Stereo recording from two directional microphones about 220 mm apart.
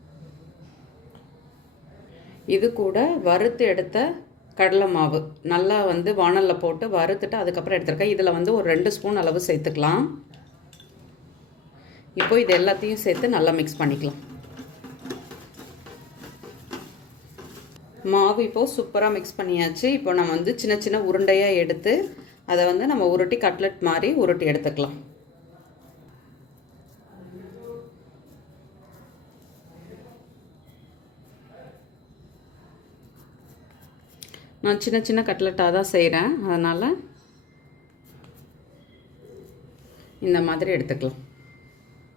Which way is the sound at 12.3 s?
45° left (ahead or behind).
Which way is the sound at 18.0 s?
35° left (ahead or behind).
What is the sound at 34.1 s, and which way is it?
Speech, 40° left (ahead or behind).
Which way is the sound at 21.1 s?
45° left (ahead or behind).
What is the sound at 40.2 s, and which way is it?
Speech, 40° left (ahead or behind).